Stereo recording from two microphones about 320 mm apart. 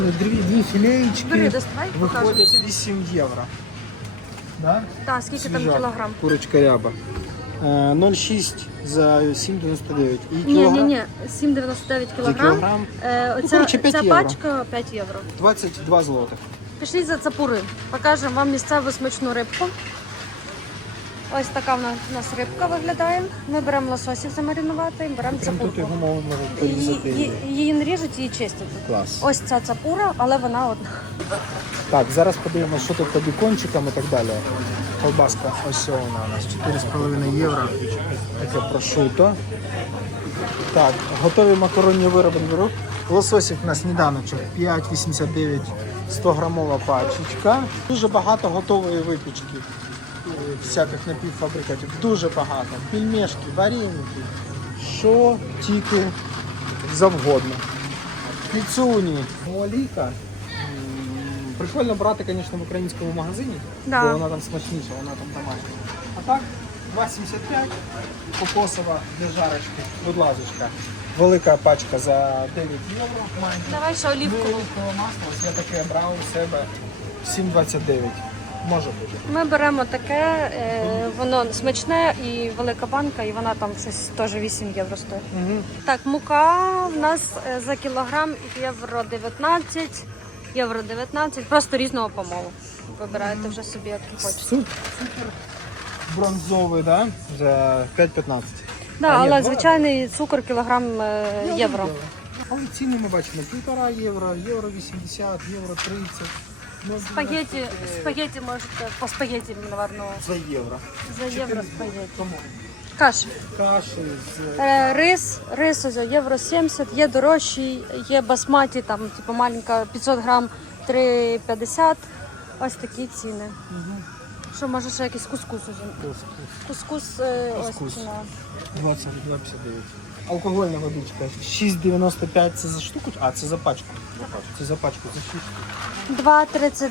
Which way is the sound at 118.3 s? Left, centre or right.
Centre.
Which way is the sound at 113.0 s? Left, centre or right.
Centre.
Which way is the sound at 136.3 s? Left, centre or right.
Centre.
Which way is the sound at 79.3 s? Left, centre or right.
Centre.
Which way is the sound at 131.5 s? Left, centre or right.
Left.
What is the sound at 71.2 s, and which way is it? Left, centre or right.
Speech, left.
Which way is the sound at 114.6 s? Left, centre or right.
Centre.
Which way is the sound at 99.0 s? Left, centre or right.
Centre.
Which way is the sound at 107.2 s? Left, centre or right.
Centre.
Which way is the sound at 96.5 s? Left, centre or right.
Left.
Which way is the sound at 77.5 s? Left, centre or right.
Left.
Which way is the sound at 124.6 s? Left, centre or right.
Centre.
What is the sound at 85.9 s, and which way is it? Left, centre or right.
Speech, centre.